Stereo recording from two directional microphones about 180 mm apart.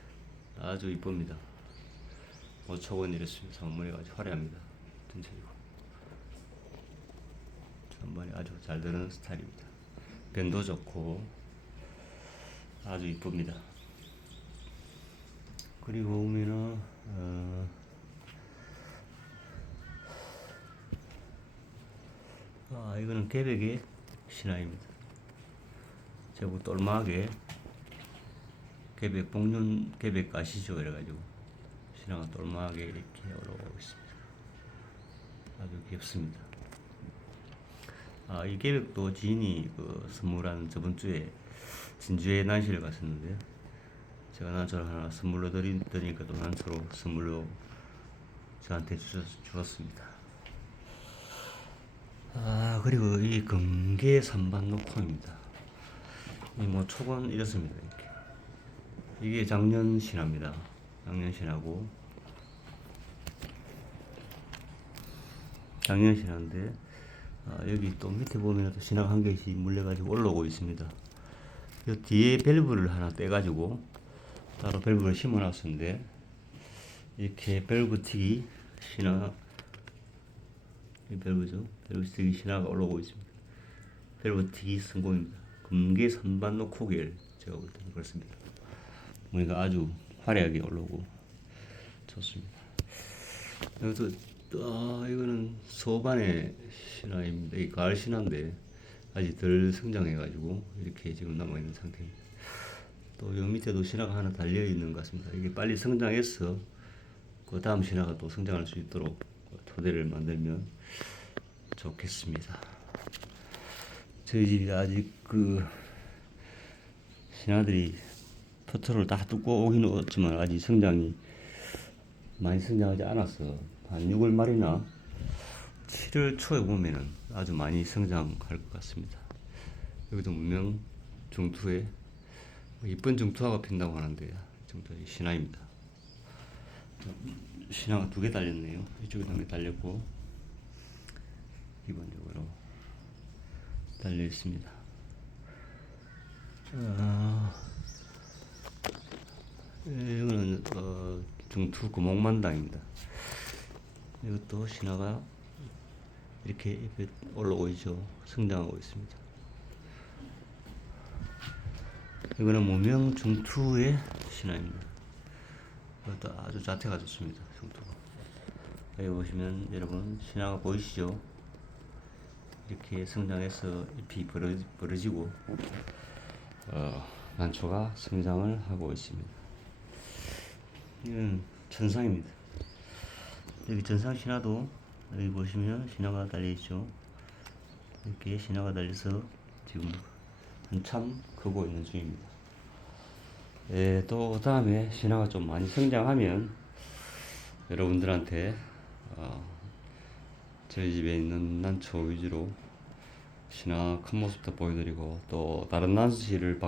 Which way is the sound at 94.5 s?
5° left (ahead or behind).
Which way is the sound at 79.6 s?
20° left (ahead or behind).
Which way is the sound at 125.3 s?
5° left (ahead or behind).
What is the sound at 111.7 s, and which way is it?
Mantra, centre (ahead or behind).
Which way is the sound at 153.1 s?
10° left (ahead or behind).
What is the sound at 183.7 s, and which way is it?
Speech, centre (ahead or behind).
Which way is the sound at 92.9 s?
10° left (ahead or behind).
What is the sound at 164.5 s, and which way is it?
Speech, centre (ahead or behind).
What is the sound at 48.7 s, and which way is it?
Speech, 5° left (ahead or behind).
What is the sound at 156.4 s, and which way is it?
Speech, centre (ahead or behind).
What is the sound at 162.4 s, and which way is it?
Speech, 10° left (ahead or behind).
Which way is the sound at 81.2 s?
5° left (ahead or behind).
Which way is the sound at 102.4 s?
10° left (ahead or behind).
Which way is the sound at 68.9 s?
20° right (ahead or behind).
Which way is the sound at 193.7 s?
Centre (ahead or behind).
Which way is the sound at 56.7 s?
Centre (ahead or behind).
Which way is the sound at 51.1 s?
30° left (ahead or behind).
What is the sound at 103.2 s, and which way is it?
Speech, 25° left (ahead or behind).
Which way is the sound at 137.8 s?
5° left (ahead or behind).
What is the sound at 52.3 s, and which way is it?
Mantra, 20° left (ahead or behind).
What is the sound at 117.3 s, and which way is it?
Speech, 5° left (ahead or behind).